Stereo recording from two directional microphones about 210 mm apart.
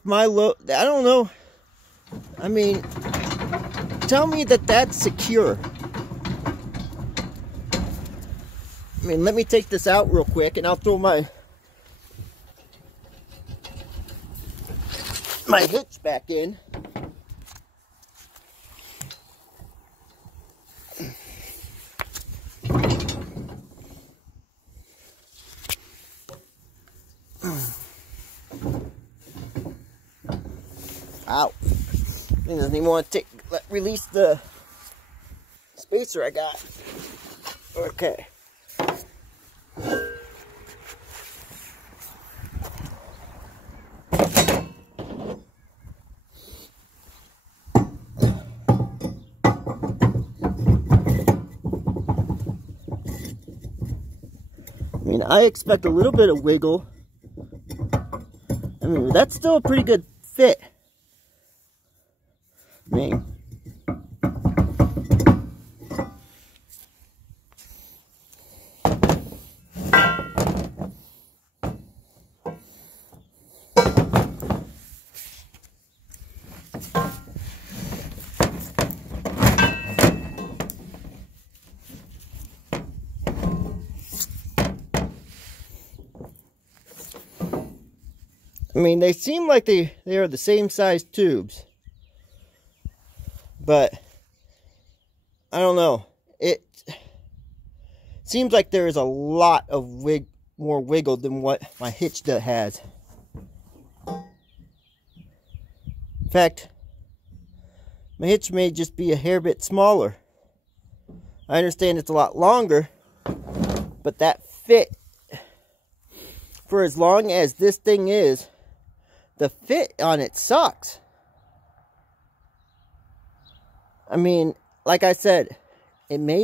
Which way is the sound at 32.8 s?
Centre (ahead or behind).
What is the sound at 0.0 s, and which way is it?
A man's voice, centre (ahead or behind).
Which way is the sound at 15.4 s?
Centre (ahead or behind).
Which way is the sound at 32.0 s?
15° left (ahead or behind).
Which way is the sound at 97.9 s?
Centre (ahead or behind).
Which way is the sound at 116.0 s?
10° right (ahead or behind).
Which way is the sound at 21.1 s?
40° left (ahead or behind).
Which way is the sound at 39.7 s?
20° right (ahead or behind).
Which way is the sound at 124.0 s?
5° right (ahead or behind).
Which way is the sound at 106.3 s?
Centre (ahead or behind).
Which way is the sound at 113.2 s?
20° right (ahead or behind).